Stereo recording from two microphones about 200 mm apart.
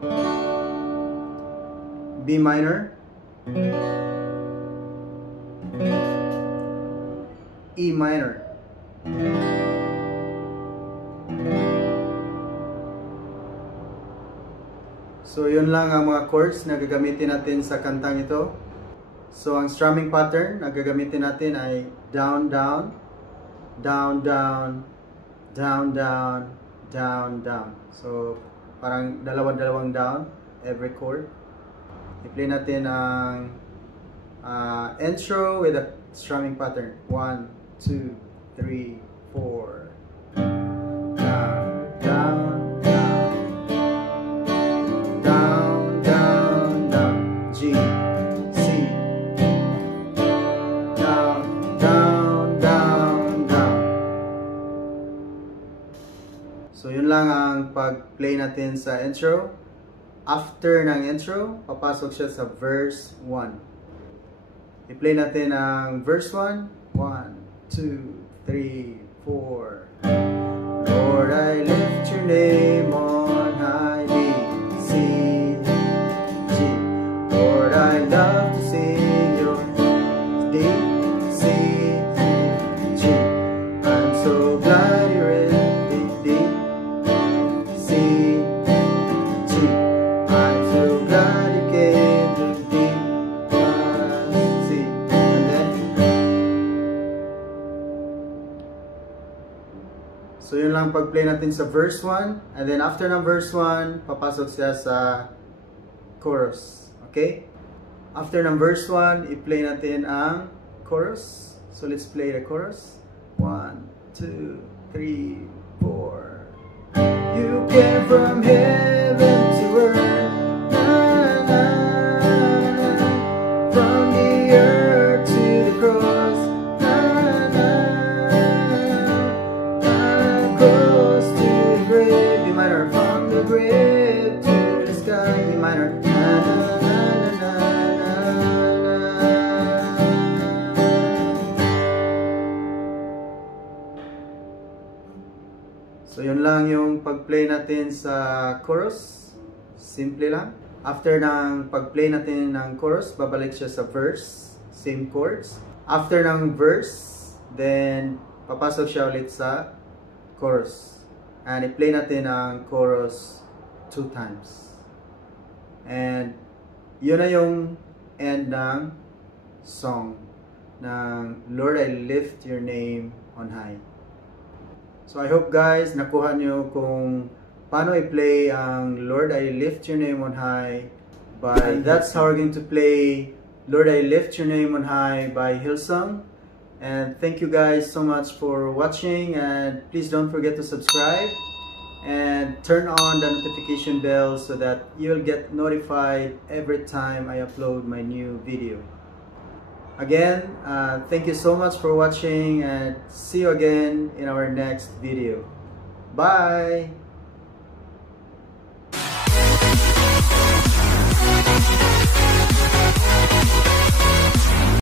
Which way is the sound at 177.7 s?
10° right (ahead or behind).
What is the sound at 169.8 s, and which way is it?
Mantra, 15° right (ahead or behind).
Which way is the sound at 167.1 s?
10° right (ahead or behind).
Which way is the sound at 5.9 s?
20° right (ahead or behind).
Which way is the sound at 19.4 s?
10° right (ahead or behind).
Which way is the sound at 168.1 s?
10° right (ahead or behind).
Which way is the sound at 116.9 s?
15° right (ahead or behind).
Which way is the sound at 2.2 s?
5° right (ahead or behind).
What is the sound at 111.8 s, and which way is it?
Speech, 10° right (ahead or behind).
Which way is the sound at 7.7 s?
10° right (ahead or behind).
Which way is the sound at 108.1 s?
10° right (ahead or behind).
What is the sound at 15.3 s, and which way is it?
Speech, 10° right (ahead or behind).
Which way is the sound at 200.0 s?
10° right (ahead or behind).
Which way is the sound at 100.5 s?
10° right (ahead or behind).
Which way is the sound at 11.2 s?
15° right (ahead or behind).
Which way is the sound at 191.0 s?
Centre (ahead or behind).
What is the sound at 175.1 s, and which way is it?
Mantra, 10° right (ahead or behind).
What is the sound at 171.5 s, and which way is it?
Mantra, 10° right (ahead or behind).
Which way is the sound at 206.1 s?
5° right (ahead or behind).